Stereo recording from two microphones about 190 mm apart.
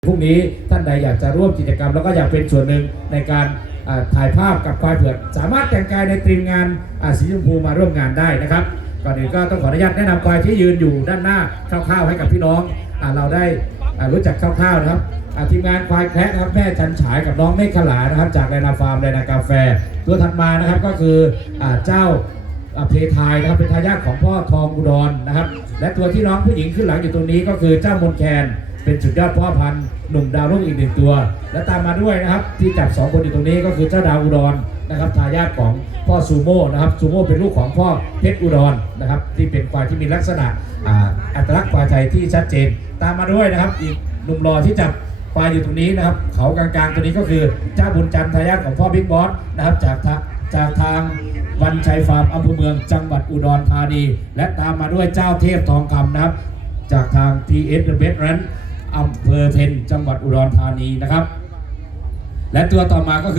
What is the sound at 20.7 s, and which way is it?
Speech, 25° left (ahead or behind).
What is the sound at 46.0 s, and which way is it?
A man's voice, 35° left (ahead or behind).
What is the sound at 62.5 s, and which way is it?
Speech, 30° left (ahead or behind).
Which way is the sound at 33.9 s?
30° left (ahead or behind).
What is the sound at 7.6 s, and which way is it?
A man's voice, 45° left (ahead or behind).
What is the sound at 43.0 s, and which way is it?
Speech, 35° left (ahead or behind).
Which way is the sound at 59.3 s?
35° left (ahead or behind).